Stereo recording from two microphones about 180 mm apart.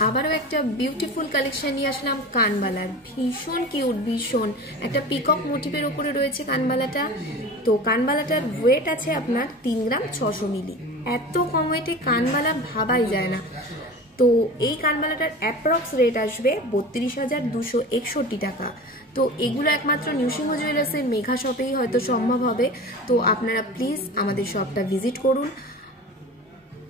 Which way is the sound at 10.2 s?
75° left (ahead or behind).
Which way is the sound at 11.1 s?
55° left (ahead or behind).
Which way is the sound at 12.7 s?
55° left (ahead or behind).